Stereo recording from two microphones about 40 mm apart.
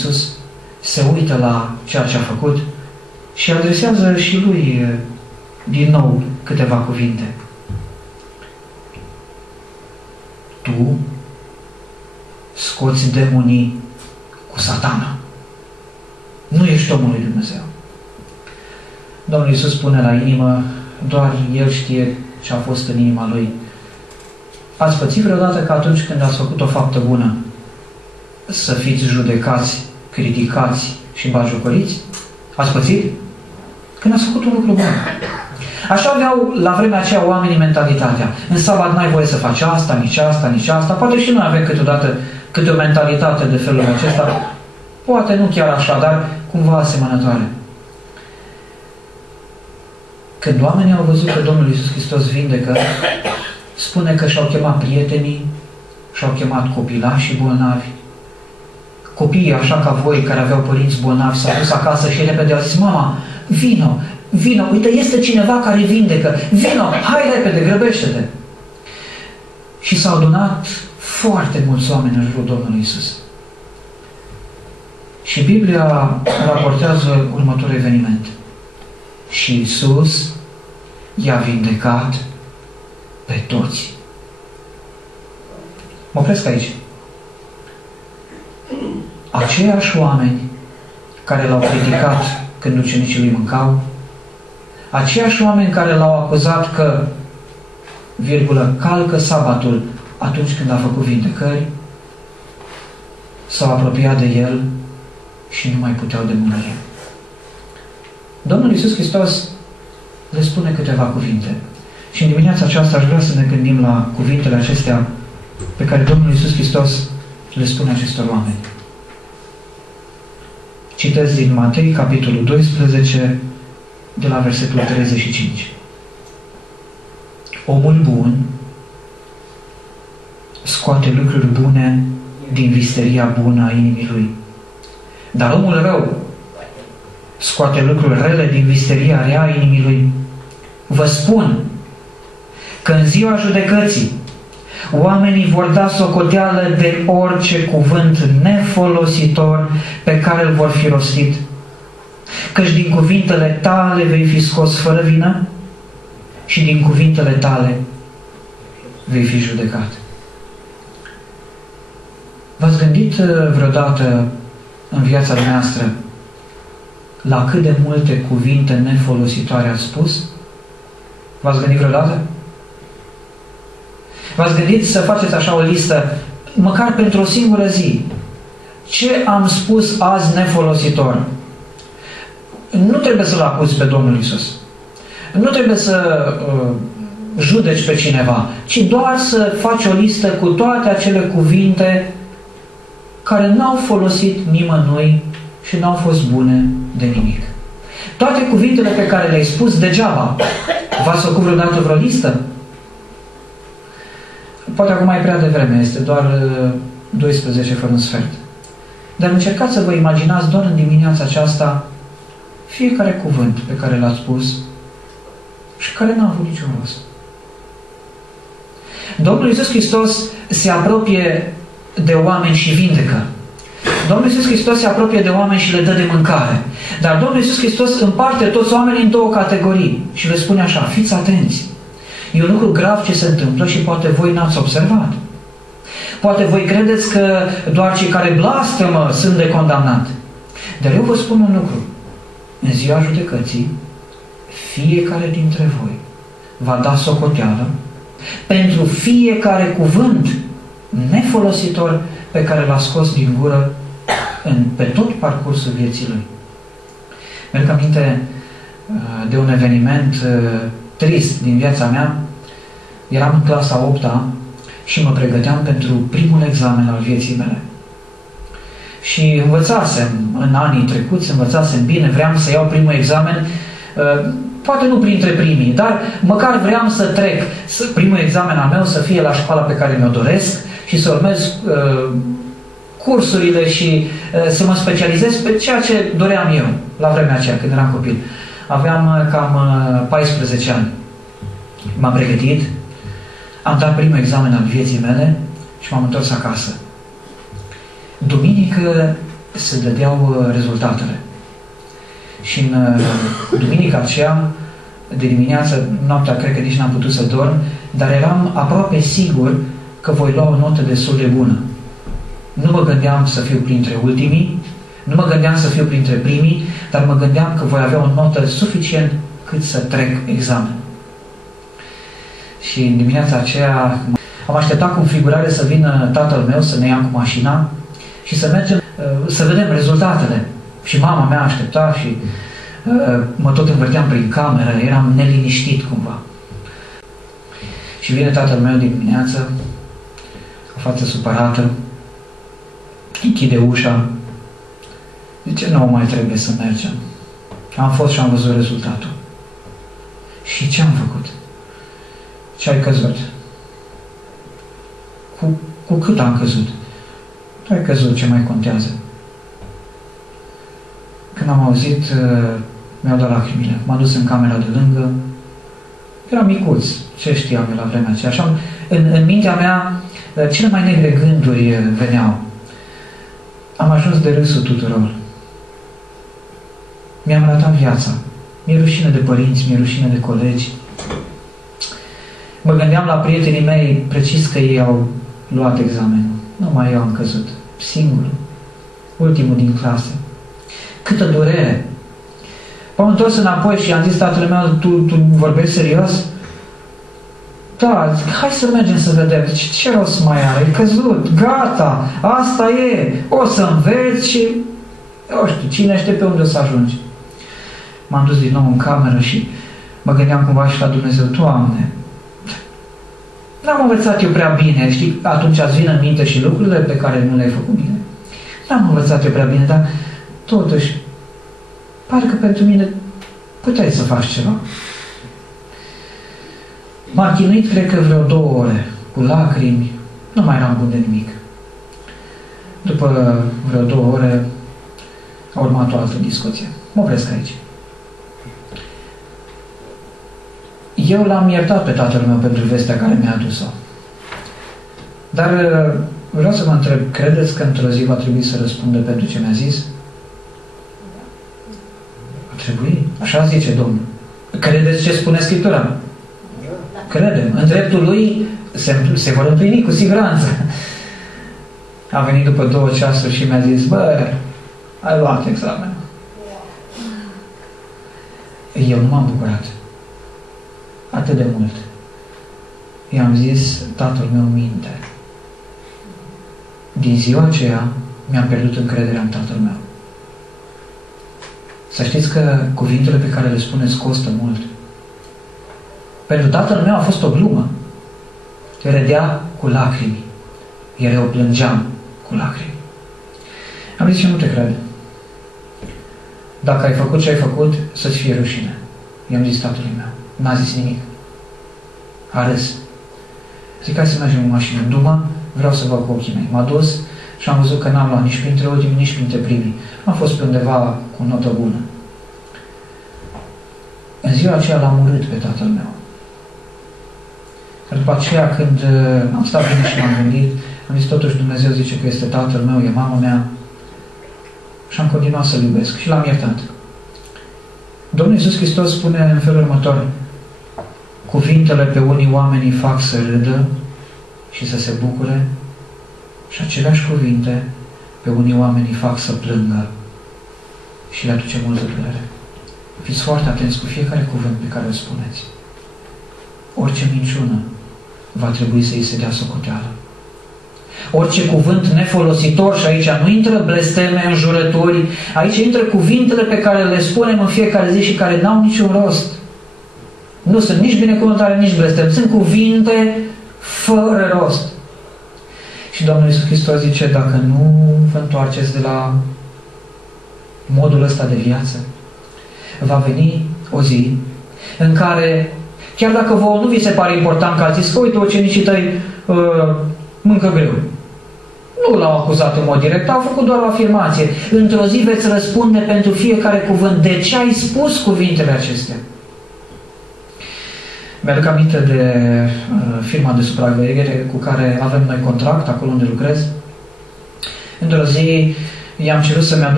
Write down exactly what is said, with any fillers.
Iisus se uită la ceea ce a făcut și adresează și lui din nou câteva cuvinte. Tu scoți demonii cu Satana. Nu ești omul lui Dumnezeu. Domnul Iisus spune la inimă, doar El știe ce a fost în inima Lui. Ați pățit vreodată că atunci când ați făcut o faptă bună să fiți judecați, criticați și batjocoriți? Ați pățit? Când ați făcut un lucru bun. Așa aveau la vremea aceea oamenii mentalitatea. În sabat n-ai voie să faci asta, nici asta, nici asta. Poate și noi avem câteodată câte o mentalitate de felul acesta. Poate nu chiar așa, dar cumva asemănătoare. Când oamenii au văzut că Domnul Iisus Hristos vindecă, spune că și-au chemat prietenii, și-au chemat copilașii bolnavi. Copiii, așa ca voi, care aveau părinți bolnavi, s-au dus acasă și repede au zis, mama, vino, vino, uite, este cineva care vindecă, vino, hai repede, grăbește-te. Și s-au adunat foarte mulți oameni în jurul Domnului Iisus. Și Biblia raportează următorul eveniment. Și Iisus i-a vindecat pe toți. Mă opresc aici. Aceiași oameni care l-au criticat când ucenicii lui mâncau, aceiași oameni care l-au acuzat că, virgulă, calcă sabatul atunci când a făcut vindecări, s-au apropiat de El și nu mai puteau de mângâie. Domnul Iisus Hristos le spune câteva cuvinte. Și în dimineața aceasta aș vrea să ne gândim la cuvintele acestea pe care Domnul Iisus Hristos le spune acestor oameni. Citesc din Matei, capitolul doisprezece, de la versetul treizeci și cinci. Omul bun scoate lucruri bune din visteria bună a inimii lui. Dar omul rău scoate lucruri rele din visteria rea a inimii lui. Vă spun că în ziua judecății oamenii vor da socoteală de orice cuvânt nefolositor pe care îl vor fi rostit. Căci din cuvintele tale vei fi scos fără vină și din cuvintele tale vei fi judecat. V-ați gândit vreodată în viața noastră la cât de multe cuvinte nefolositoare ați spus? V-ați gândit vreodată? V-ați gândit să faceți așa o listă, măcar pentru o singură zi? Ce am spus azi nefolositor? Nu trebuie să-L acuzi pe Domnul Iisus. Nu trebuie să uh, judeci pe cineva, ci doar să faci o listă cu toate acele cuvinte care n-au folosit nimănui și n-au fost bune de nimic. Toate cuvintele pe care le-ai spus degeaba. V-ați făcut vreodată vreo listă? Poate acum e prea devreme, este doar doisprezece fără un sfert. Dar încercați să vă imaginați doar în dimineața aceasta fiecare cuvânt pe care l-ați spus și care n-a avut niciun rost. Domnul Iisus Hristos se apropie de oameni și vindecă. Domnul Iisus Hristos se apropie de oameni și le dă de mâncare. Dar Domnul Iisus Hristos împarte toți oamenii în două categorii și le spune așa, fiți atenți. E un lucru grav ce se întâmplă și poate voi n-ați observat. Poate voi credeți că doar cei care blastămă sunt de condamnat. Dar eu vă spun un lucru. În ziua judecății, fiecare dintre voi va da socoteală pentru fiecare cuvânt nefolositor pe care l-a scos din gură în, pe tot parcursul vieții lui. Mi-aduc aminte de un eveniment trist din viața mea. Eram în clasa a opta și mă pregăteam pentru primul examen al vieții mele. Și învățasem în anii trecuți, învățasem bine, vreau să iau primul examen, poate nu printre primii, dar măcar vreau să trec primul examen al meu să fie la școala pe care mi-o doresc și să urmez uh, cursurile și uh, să mă specializez pe ceea ce doream eu la vremea aceea, când eram copil. Aveam uh, cam uh, paisprezece ani. M-am pregătit, am dat primul examen al vieții mele și m-am întors acasă. Duminică se dădeau uh, rezultatele. Și în duminica aceea, de dimineață, noaptea, cred că nici n-am putut să dorm, dar eram aproape sigur că voi lua o notă destul de bună. Nu mă gândeam să fiu printre ultimii, nu mă gândeam să fiu printre primii, dar mă gândeam că voi avea o notă suficient cât să trec examen. Și în dimineața aceea am așteptat cu înfrigurare să vină tatăl meu să ne ia cu mașina și să mergem să vedem rezultatele. Și mama mea aștepta și mă tot învârteam prin cameră, eram neliniștit cumva. Și vine tatăl meu dimineață, cu față supărată, închide ușa, zice, nu mai trebuie să mergem. Am fost și am văzut rezultatul. Și ce am făcut? Ce ai căzut? Cu, cu cât am căzut? Ai căzut, ce mai contează? Când am auzit, mi-au dat lacrimile. M-am dus în camera de lângă. Eram micuț, ce știam eu la vremea aceea. Așa, în, în mintea mea, cele mai negre gânduri veneau. Am ajuns de râsul tuturor. Mi-am ratat viața. Mi-e rușine de părinți, mi-e rușine de colegi. Mă gândeam la prietenii mei, precis că ei au luat examenul. Numai eu am căzut. Singur. Ultimul din clasă. Câtă durere! M-am întors înapoi și am zis tatălui meu, tu, tu vorbești serios? Da, hai să mergem să vedem. Ce, ce rost mai are? E căzut, gata, asta e. O să înveți și, eu știu, cine știe pe unde o să ajungi. M-am dus din nou în cameră și mă gândeam cumva și la Dumnezeu, Doamne, n-am învățat eu prea bine, știi, atunci îți vin în minte și lucrurile pe care nu le-ai făcut bine. N-am învățat eu prea bine, dar totuși, parcă pentru mine puteai să faci ceva. M-a chinuit, cred că vreo două ore, cu lacrimi, nu mai eram bun de nimic. După vreo două ore a urmat o altă discuție. Mă opresc aici. Eu l-am iertat pe tatăl meu pentru vestea care mi-a adus-o. Dar vreau să mă întreb, credeți că într-o zi va trebui să răspundă pentru ce mi-a zis? Va trebui. Așa zice Domnul. Credeți ce spune Scriptura? Credem. În dreptul lui se, se vor împlini cu siguranță. A venit după două ceasuri și mi-a zis, bă, ai luat examenul. Eu nu m-am bucurat. Atât de mult. I-am zis, tatăl meu minte. Din ziua aceea mi-am pierdut încrederea în tatăl meu. Să știți că cuvintele pe care le spuneți costă mult. Pentru tatăl meu a fost o glumă. El râdea cu lacrimi. Iar eu plângeam cu lacrimi. Am zis, eu nu te cred. Dacă ai făcut ce ai făcut, să-ți fie rușine. I-am zis tatălui meu. N-a zis nimic. A râs. Zic, hai să mergem în mașină. Duma, vreau să văd cu ochii mei. M-a dus și am văzut că n-am luat nici printre ultimii, nici printre primii. Am fost pe undeva cu o notă bună. În ziua aceea l-am urât pe tatăl meu. Dar după aceea, când am stat bine și m-am gândit, am zis, totuși Dumnezeu zice că este tatăl meu, e mama mea. Și am continuat să-L iubesc. Și l-am iertat. Domnul Iisus Hristos spune în felul următor, cuvintele pe unii oamenii fac să râdă și să se bucure și aceleași cuvinte pe unii oamenii fac să plângă și le aduce multă durere. Fiți foarte atenți cu fiecare cuvânt pe care îl spuneți. Orice minciună va trebui să îi se dea socoteală. Orice cuvânt nefolositor, și aici nu intră blesteme, înjurături, aici intră cuvintele pe care le spunem în fiecare zi și care n-au niciun rost. Nu sunt nici binecuvântare, nici blestem. Sunt cuvinte fără rost. Și Domnul Iisus Hristos zice, dacă nu vă întoarceți de la modul ăsta de viață, va veni o zi în care, chiar dacă vouă nu vi se pare important că ați zis că, uite, ucenicii tăi uh, mâncă greu. Nu l-au acuzat în mod direct, au făcut doar o afirmație. Într-o zi veți răspunde pentru fiecare cuvânt. De ce ai spus cuvintele acestea? Mi-aduc aminte de uh, firma de supraveghere cu care avem noi contract, acolo unde lucrez. Într-o zi i-am cerut să-mi aduc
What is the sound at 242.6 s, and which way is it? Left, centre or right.
Speech, right.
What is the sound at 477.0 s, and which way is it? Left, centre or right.
A man's voice, right.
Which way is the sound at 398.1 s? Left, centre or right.
Right.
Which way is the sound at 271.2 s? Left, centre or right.
Right.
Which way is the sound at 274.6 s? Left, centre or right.
Right.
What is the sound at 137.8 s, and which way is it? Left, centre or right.
A man's voice, centre.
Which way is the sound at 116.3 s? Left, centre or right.
Right.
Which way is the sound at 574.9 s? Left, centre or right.
Right.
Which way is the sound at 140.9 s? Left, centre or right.
Right.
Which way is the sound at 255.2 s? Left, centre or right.
Right.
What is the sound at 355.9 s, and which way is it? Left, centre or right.
A man's voice, right.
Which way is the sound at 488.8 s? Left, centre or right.
Right.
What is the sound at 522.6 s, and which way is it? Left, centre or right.
A man's voice, centre.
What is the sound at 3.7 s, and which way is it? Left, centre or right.
A man's voice, right.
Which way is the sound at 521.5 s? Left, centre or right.
Right.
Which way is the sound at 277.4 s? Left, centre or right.
Right.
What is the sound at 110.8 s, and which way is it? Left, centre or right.
A man's voice, right.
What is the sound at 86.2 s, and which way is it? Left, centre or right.
Speech, right.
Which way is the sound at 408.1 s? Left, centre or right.
Right.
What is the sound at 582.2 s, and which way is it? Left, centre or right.
A man's voice, right.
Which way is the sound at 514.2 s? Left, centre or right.
Right.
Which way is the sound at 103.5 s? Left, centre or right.
Right.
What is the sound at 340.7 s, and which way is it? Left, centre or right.
A man's voice, right.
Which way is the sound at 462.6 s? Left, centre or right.
Right.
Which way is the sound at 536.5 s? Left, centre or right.
Right.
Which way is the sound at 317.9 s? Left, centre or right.
Centre.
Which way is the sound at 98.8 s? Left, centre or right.
Right.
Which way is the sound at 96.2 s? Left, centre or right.
Right.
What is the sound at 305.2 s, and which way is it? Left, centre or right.
Speech, right.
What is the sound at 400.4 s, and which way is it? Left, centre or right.
Speech, right.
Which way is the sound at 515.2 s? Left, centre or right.
Right.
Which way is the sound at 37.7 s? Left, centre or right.
Right.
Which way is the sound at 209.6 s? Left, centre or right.
Right.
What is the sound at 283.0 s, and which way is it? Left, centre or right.
A man's voice, right.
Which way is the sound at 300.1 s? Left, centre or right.
Centre.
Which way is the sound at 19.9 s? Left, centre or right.
Centre.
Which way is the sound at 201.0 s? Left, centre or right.
Right.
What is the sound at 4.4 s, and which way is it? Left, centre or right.
A man's voice, right.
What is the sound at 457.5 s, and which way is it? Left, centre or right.
A man's voice, right.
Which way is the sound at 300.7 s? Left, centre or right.
Right.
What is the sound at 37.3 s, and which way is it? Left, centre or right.
Speech, centre.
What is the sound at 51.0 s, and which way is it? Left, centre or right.
A man's voice, right.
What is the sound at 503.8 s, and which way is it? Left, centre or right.
A man's voice, right.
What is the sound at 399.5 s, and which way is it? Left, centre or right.
A man's voice, right.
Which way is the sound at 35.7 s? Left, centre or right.
Right.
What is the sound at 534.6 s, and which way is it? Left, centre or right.
A man's voice, right.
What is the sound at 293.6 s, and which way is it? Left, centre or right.
A man's voice, right.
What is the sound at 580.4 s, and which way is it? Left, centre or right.
A man's voice, right.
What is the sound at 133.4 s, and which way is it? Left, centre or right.
A man's voice, right.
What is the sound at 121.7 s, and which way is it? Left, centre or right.
A man's voice, right.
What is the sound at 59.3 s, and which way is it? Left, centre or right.
A woman's voice, right.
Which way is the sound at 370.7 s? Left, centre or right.
Right.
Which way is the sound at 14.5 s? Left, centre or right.
Right.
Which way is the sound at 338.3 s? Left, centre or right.
Right.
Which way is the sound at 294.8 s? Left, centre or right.
Right.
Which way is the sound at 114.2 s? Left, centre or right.
Right.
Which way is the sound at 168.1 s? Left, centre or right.
Right.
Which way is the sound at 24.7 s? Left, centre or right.
Right.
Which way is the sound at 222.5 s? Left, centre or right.
Right.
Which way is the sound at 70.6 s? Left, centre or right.
Right.